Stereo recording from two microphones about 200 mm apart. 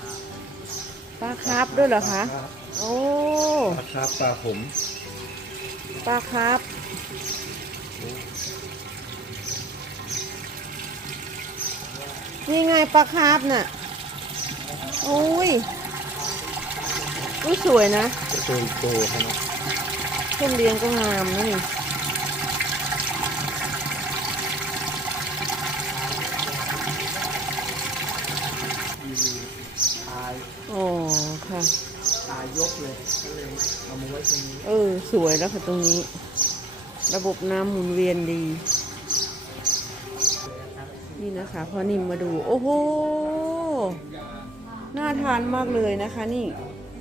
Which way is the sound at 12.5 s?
20° right (ahead or behind).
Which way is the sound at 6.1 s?
20° right (ahead or behind).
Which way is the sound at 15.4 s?
15° right (ahead or behind).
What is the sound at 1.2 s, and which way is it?
Speech, 10° right (ahead or behind).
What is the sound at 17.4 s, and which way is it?
Speech, 5° right (ahead or behind).